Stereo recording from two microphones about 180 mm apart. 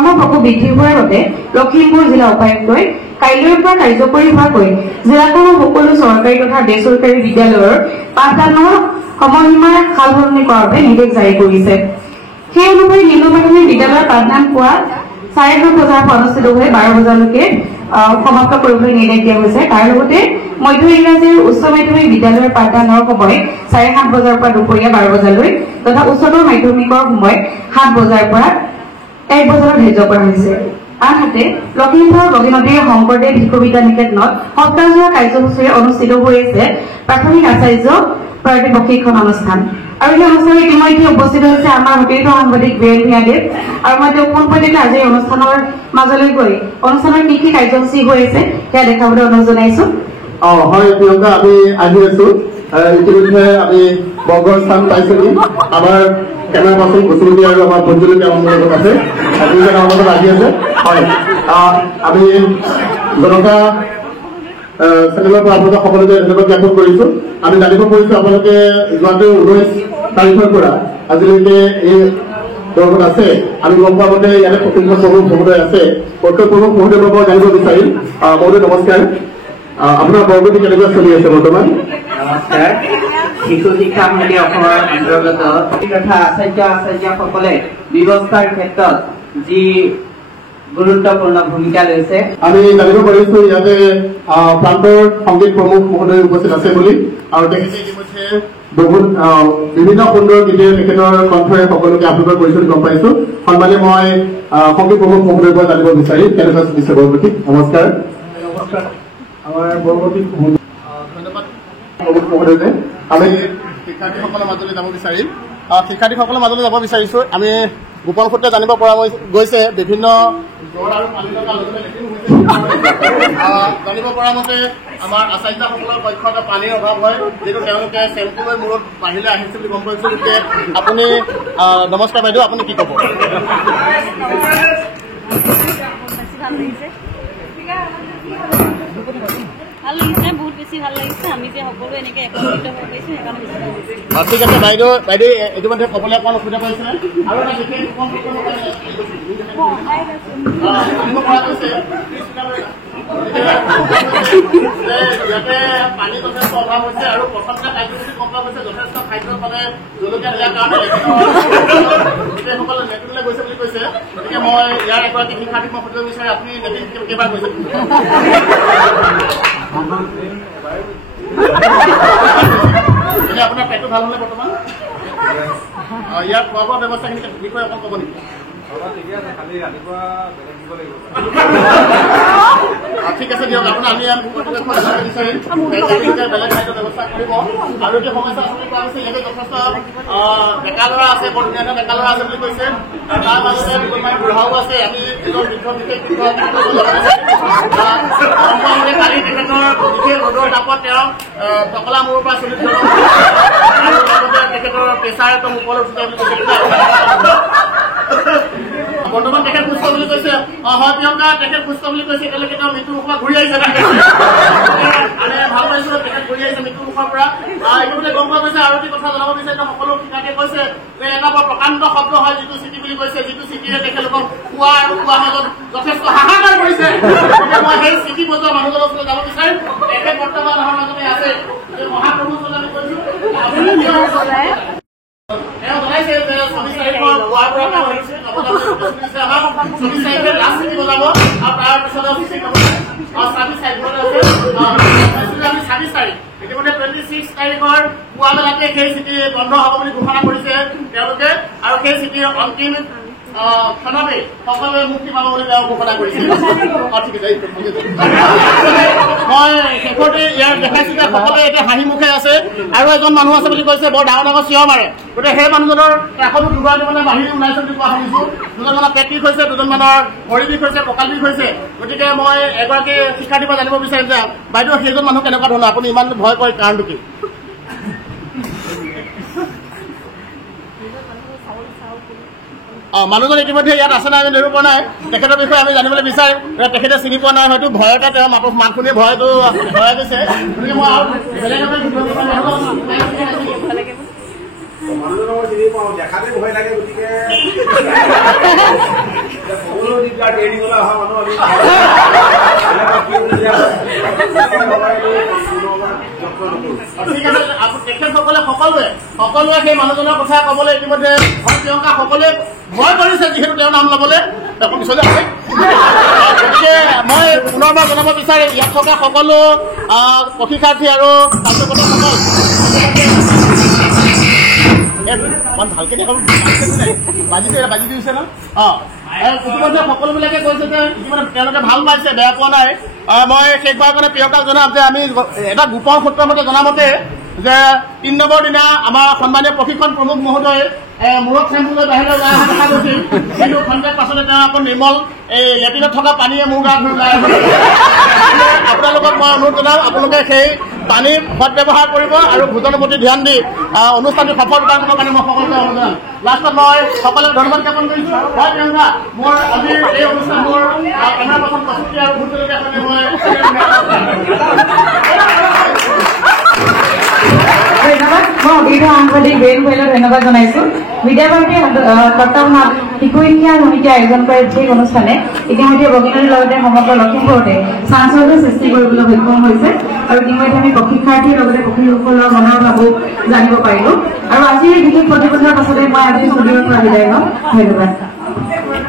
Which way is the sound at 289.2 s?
40° right (ahead or behind).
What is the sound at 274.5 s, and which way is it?
A man's voice, 15° right (ahead or behind).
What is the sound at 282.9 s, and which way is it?
A man's voice, 30° right (ahead or behind).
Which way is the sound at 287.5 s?
55° right (ahead or behind).